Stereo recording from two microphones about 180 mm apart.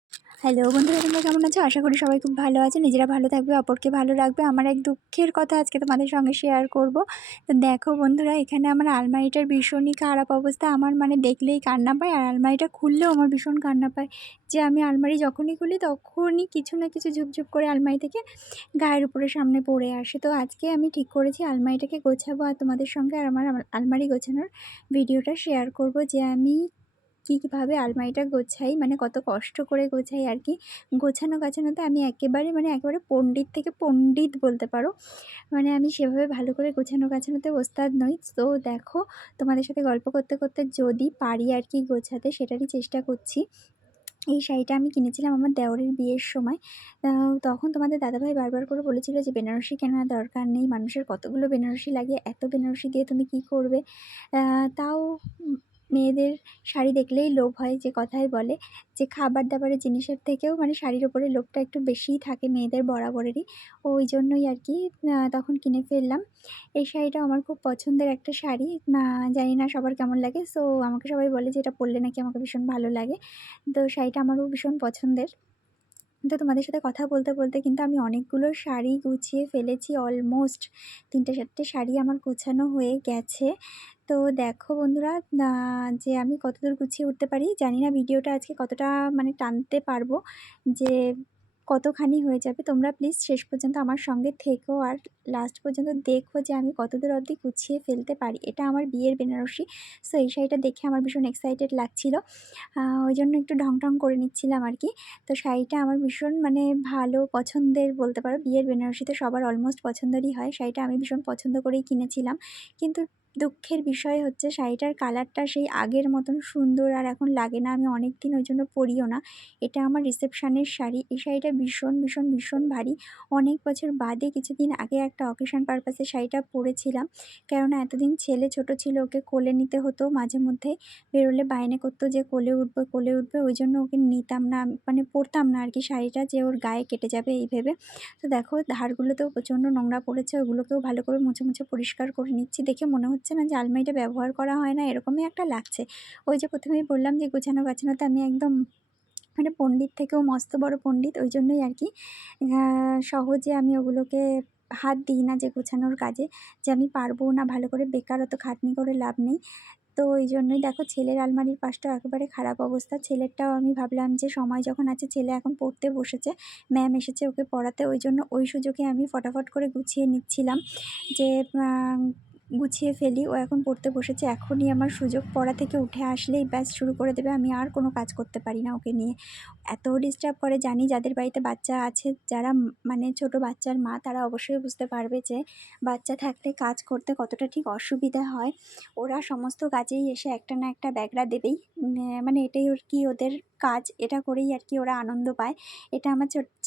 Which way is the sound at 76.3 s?
10° left (ahead or behind).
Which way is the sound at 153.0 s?
10° right (ahead or behind).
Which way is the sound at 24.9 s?
15° left (ahead or behind).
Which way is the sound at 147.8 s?
10° right (ahead or behind).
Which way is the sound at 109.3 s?
Centre (ahead or behind).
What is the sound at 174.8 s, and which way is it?
Speech, centre (ahead or behind).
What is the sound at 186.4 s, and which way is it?
Speech, 20° right (ahead or behind).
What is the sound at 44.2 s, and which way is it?
Speech, 15° left (ahead or behind).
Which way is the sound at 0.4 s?
30° right (ahead or behind).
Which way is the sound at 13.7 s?
Centre (ahead or behind).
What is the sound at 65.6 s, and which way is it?
A woman's voice, 10° left (ahead or behind).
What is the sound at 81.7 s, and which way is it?
A woman's voice, 10° left (ahead or behind).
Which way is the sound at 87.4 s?
5° left (ahead or behind).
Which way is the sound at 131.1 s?
Centre (ahead or behind).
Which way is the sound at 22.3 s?
15° left (ahead or behind).